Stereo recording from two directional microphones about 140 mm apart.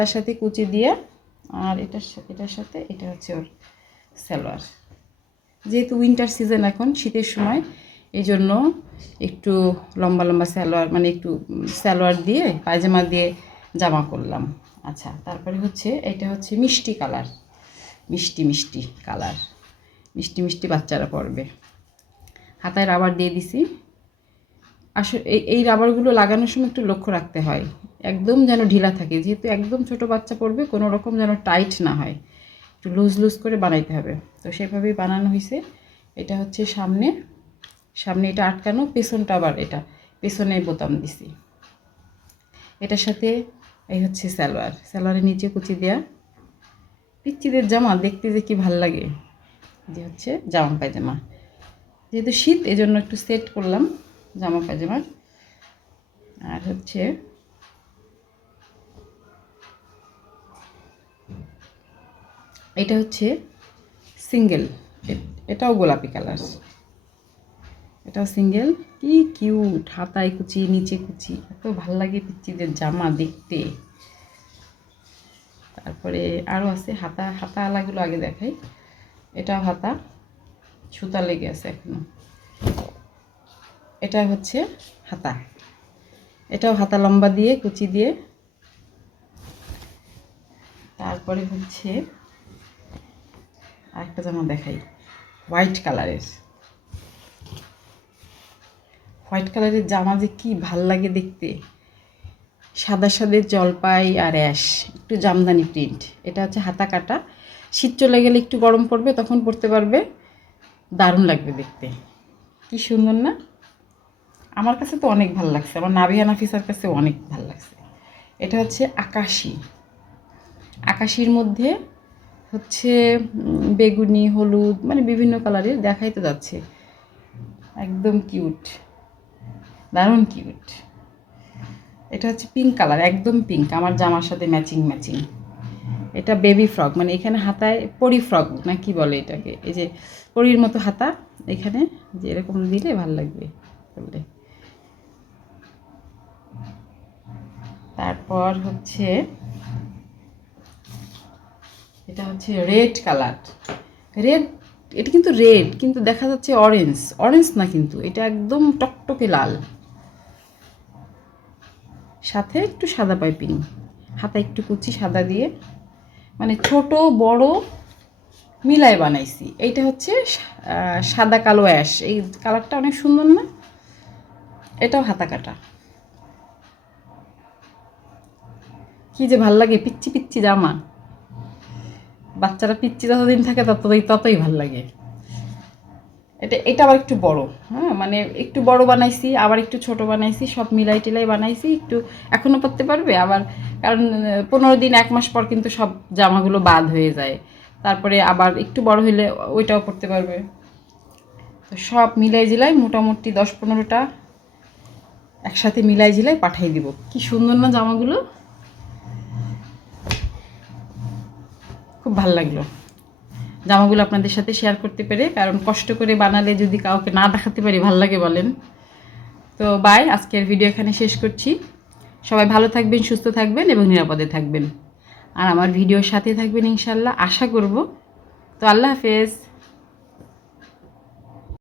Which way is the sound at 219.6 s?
15° left (ahead or behind).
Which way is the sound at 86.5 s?
20° left (ahead or behind).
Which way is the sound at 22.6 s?
20° left (ahead or behind).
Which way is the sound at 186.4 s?
20° left (ahead or behind).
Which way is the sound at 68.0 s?
20° left (ahead or behind).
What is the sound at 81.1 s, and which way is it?
Speech, 20° left (ahead or behind).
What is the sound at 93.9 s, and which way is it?
A woman's voice, 15° left (ahead or behind).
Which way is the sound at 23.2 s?
20° left (ahead or behind).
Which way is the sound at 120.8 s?
20° left (ahead or behind).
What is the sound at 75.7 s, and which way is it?
Speech, 20° left (ahead or behind).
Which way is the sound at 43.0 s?
20° left (ahead or behind).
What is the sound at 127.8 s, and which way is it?
Speech, 15° left (ahead or behind).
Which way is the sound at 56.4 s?
15° left (ahead or behind).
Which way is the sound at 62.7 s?
20° left (ahead or behind).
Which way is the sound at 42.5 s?
20° left (ahead or behind).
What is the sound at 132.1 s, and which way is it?
Speech, 15° left (ahead or behind).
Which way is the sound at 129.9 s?
15° left (ahead or behind).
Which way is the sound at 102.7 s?
20° left (ahead or behind).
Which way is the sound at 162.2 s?
20° left (ahead or behind).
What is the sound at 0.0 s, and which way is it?
A woman's voice, 20° left (ahead or behind).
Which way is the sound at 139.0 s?
20° left (ahead or behind).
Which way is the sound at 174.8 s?
15° left (ahead or behind).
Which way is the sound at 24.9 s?
25° left (ahead or behind).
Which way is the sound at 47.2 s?
15° left (ahead or behind).